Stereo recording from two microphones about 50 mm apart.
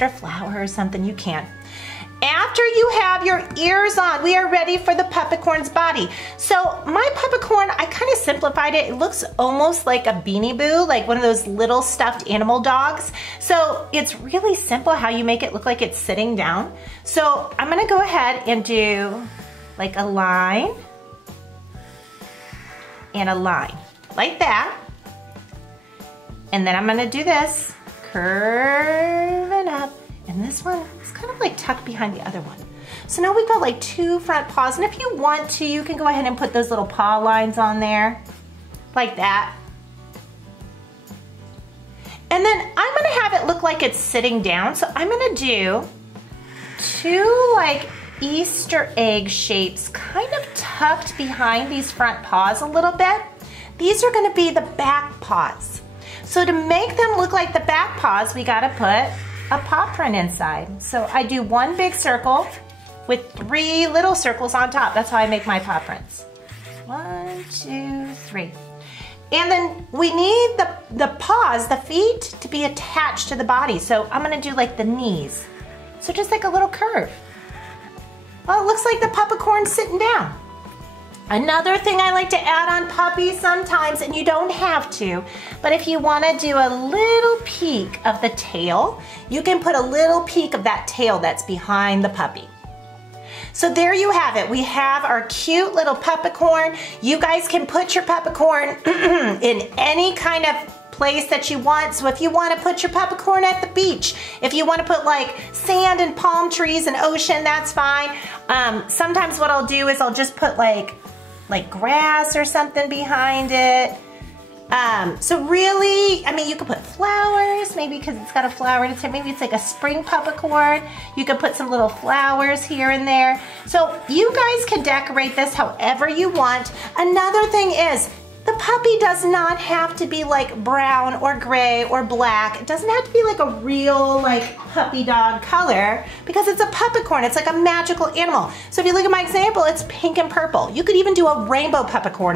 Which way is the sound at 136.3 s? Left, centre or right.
Centre.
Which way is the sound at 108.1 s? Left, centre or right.
Right.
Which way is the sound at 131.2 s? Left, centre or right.
Centre.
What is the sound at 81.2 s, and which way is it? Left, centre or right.
A woman's voice, centre.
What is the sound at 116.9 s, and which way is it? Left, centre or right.
A woman's voice, centre.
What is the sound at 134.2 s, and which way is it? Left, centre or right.
A woman's voice, left.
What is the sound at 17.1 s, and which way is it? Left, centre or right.
A woman's voice, centre.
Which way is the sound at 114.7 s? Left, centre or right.
Centre.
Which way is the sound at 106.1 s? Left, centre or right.
Centre.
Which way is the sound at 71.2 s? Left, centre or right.
Centre.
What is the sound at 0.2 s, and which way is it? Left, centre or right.
A woman's voice, centre.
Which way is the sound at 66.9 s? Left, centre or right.
Right.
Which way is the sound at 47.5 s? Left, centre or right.
Right.